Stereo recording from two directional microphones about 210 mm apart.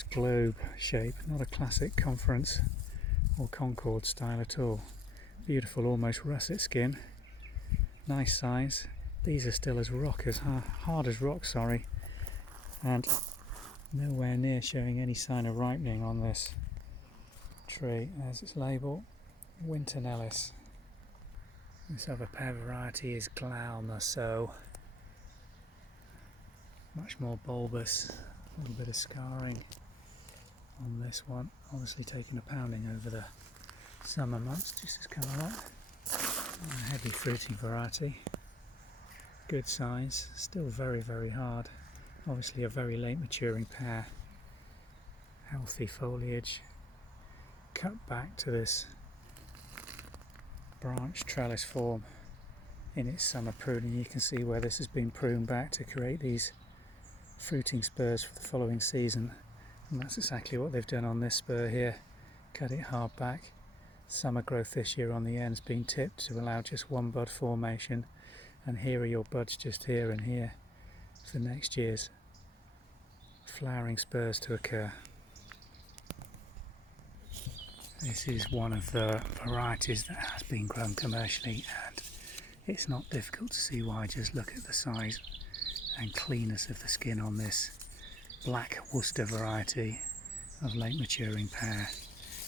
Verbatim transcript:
Globe shape, not a classic conference or Concorde style at all. Beautiful, almost russet skin, nice size. These are still as rock as hard as rock, sorry, and nowhere near showing any sign of ripening on this tree. There's its label, Wintonellis. This other pear variety is Glaumerceau, much more bulbous, a little bit of scarring on this one, obviously taking a pounding over the summer months, just as come along. A heavy fruity variety, good size, still very very hard, obviously a very late maturing pear, healthy foliage, cut back to this branch trellis form in its summer pruning. You can see where this has been pruned back to create these fruiting spurs for the following season, and that's exactly what they've done on this spur here, cut it hard back. Summer growth this year on the ends being tipped to allow just one bud formation, and here are your buds just here and here for next year's flowering spurs to occur. This is one of the varieties that has been grown commercially, and it's not difficult to see why. Just look at the size and cleanness of the skin on this Black Worcester variety of late maturing pear.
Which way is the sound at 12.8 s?
20° left (ahead or behind).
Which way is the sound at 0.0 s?
20° left (ahead or behind).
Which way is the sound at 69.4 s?
10° left (ahead or behind).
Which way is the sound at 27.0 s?
5° left (ahead or behind).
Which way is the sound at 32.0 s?
20° left (ahead or behind).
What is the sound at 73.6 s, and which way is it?
Speech, 10° left (ahead or behind).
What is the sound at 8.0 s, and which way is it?
Speech, 20° left (ahead or behind).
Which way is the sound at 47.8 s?
15° left (ahead or behind).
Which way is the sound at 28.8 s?
20° left (ahead or behind).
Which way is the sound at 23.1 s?
10° right (ahead or behind).